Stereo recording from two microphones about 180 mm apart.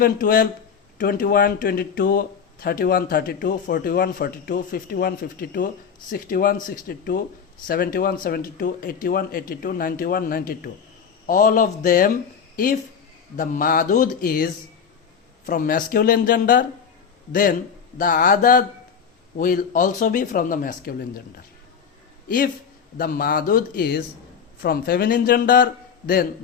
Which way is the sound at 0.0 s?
50° left (ahead or behind).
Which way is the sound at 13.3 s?
50° left (ahead or behind).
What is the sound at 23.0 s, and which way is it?
A man's voice, 55° left (ahead or behind).